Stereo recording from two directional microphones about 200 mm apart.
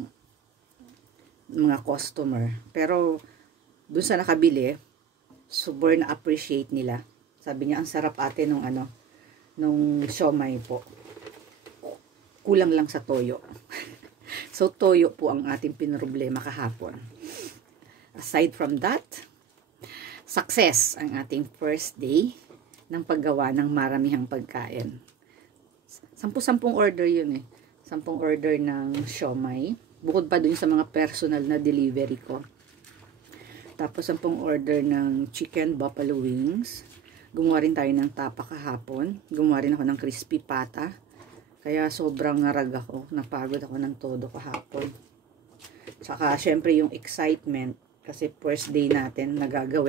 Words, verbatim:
mga customer. Pero dun sa nakabili, super na-appreciate nila. Sabi niya, ang sarap ate nung ano, nung siomai po. Kulang lang sa toyo. So, toyo po ang ating pinroblema kahapon. Aside from that, success ang ating first day ng paggawa ng maramihang pagkain. Sampu-sampung order yun eh. Sampung order ng siomai. Bukod pa dun sa mga personal na delivery ko. Tapos, sampung order ng chicken buffalo wings. Gumawa rin tayo ng tapa kahapon. Gumawa rin ako ng crispy pata. Kaya sobrang ngarag ako. Napagod ako ng todo kahapon. Tsaka, syempre yung excitement. Kasi first day natin nagagawin.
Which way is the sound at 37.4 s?
50° right (ahead or behind).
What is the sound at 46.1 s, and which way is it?
Speech, 50° right (ahead or behind).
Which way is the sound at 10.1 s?
45° right (ahead or behind).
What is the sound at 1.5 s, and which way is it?
Speech, 50° right (ahead or behind).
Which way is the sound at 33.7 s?
50° right (ahead or behind).